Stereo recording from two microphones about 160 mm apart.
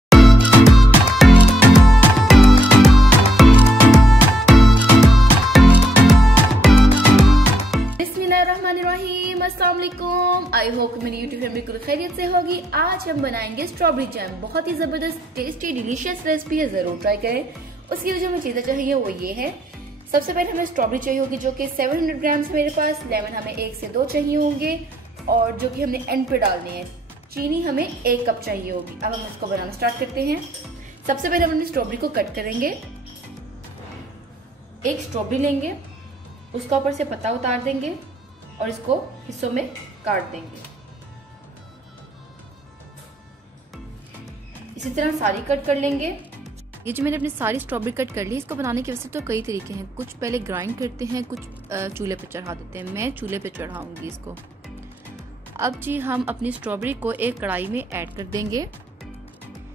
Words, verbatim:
अस्सलाम वालेकुम। I hope मेरी यूट्यूब फैमिली बिल्कुल खैरियत से होगी। आज हम बनाएंगे स्ट्रॉबेरी जैम। बहुत ही जबरदस्त टेस्टी डिलीशियस रेसिपी है, जरूर ट्राई करें। उसकी जो हमें चीजें चाहिए वो ये है। सबसे पहले हमें स्ट्रॉबेरी चाहिए होगी जो कि सात सौ ग्राम मेरे पास। लेमन हमें एक से दो चाहिए होंगे और जो कि हमने एंड पे डालने हैं। चीनी हमें एक कप चाहिए होगी। अब हम इसको बनाना स्टार्ट करते हैं। सबसे पहले हम अपनी स्ट्रॉबेरी को कट करेंगे। एक स्ट्रॉबेरी लेंगे, उसका ऊपर से पत्ता उतार देंगे और इसको हिस्सों में काट देंगे। इसी तरह सारी कट कर लेंगे। ये जो मैंने अपनी सारी स्ट्रॉबेरी कट कर ली, इसको बनाने के वैसे तो कई तरीके हैं। कुछ पहले ग्राइंड करते हैं, कुछ चूल्हे पे चढ़ा देते हैं। मैं चूल्हे पे चढ़ाऊंगी इसको। अब जी हम अपनी स्ट्रॉबेरी को एक कढ़ाई में ऐड कर देंगे।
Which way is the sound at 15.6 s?
55° right (ahead or behind).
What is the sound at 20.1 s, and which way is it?
A woman's voice, 60° right (ahead or behind).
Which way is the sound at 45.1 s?
45° right (ahead or behind).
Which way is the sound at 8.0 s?
75° right (ahead or behind).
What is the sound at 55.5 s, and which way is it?
A woman's voice, 15° right (ahead or behind).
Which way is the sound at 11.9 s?
75° right (ahead or behind).